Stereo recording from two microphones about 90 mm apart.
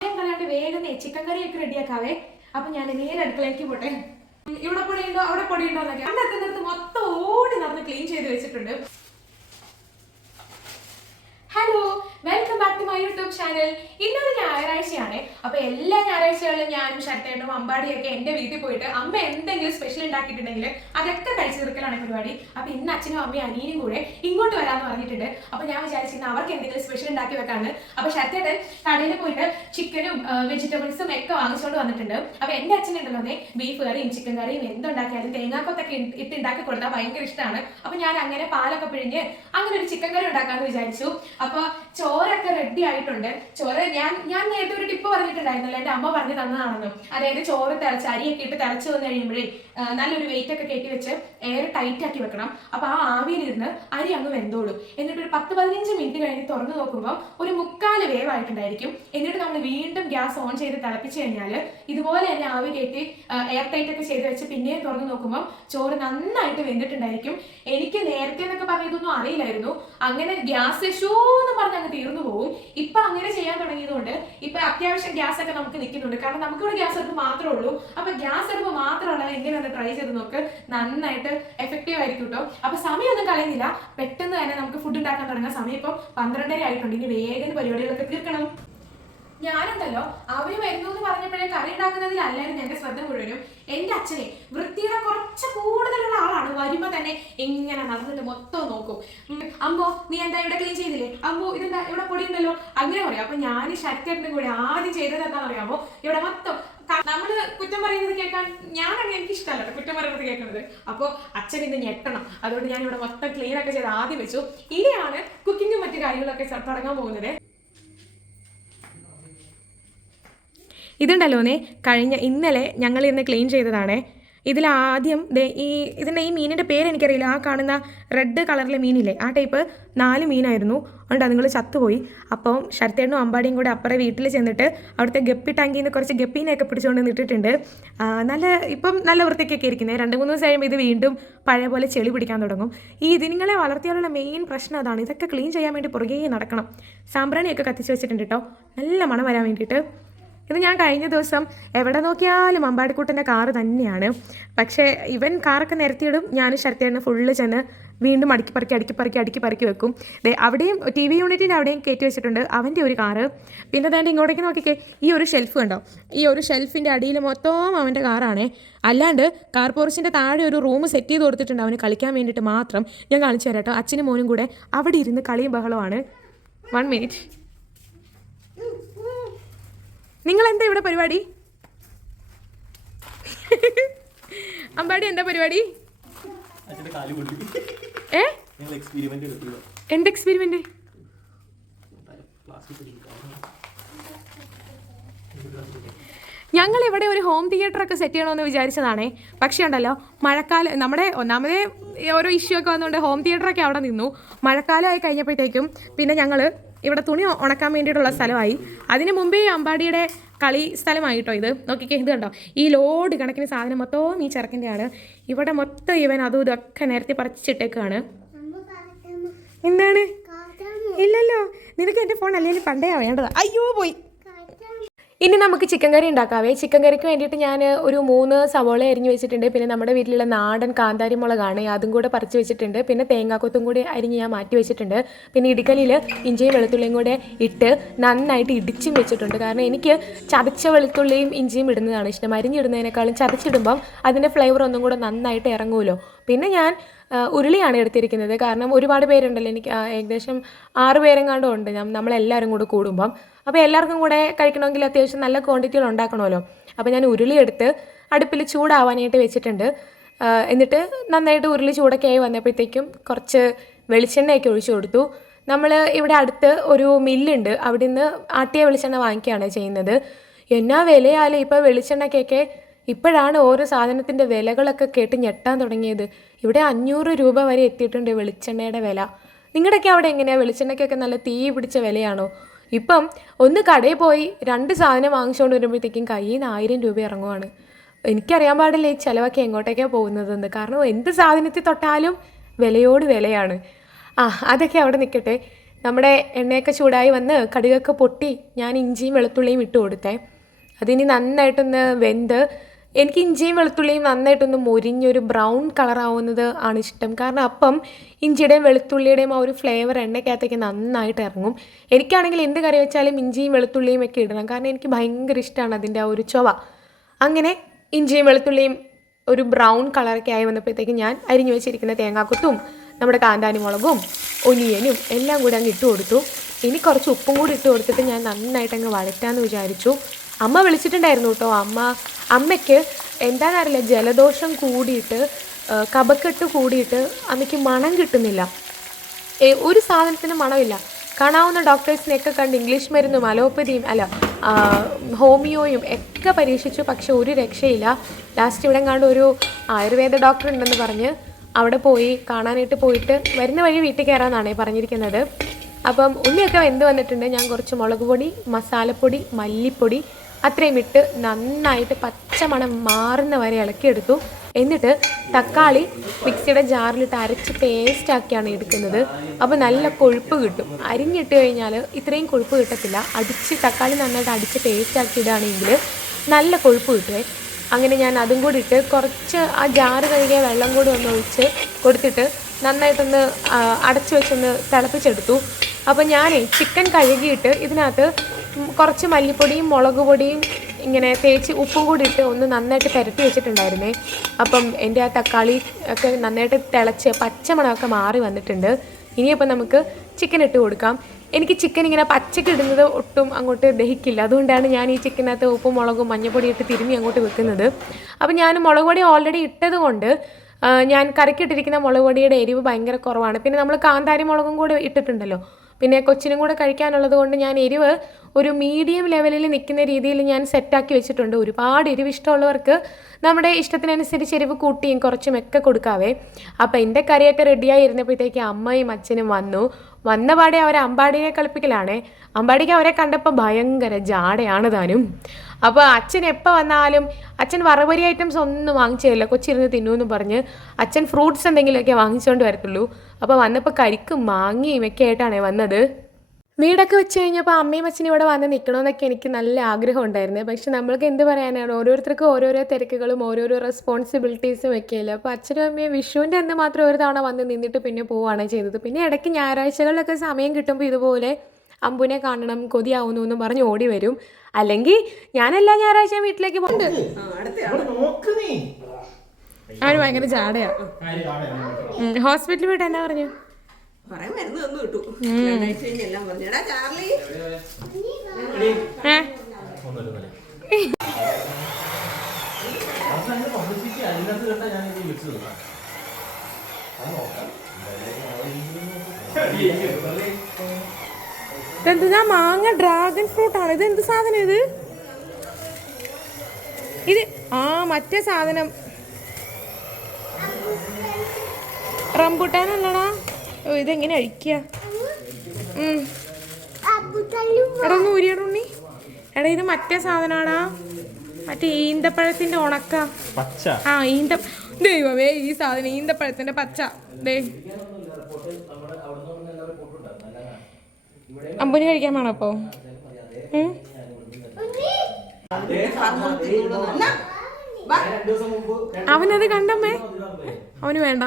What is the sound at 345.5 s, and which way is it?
A woman's voice, 10° right (ahead or behind).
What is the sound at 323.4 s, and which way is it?
Frying, centre (ahead or behind).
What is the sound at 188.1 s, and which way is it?
Speech, 10° right (ahead or behind).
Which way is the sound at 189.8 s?
15° right (ahead or behind).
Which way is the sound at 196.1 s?
15° right (ahead or behind).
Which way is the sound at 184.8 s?
15° right (ahead or behind).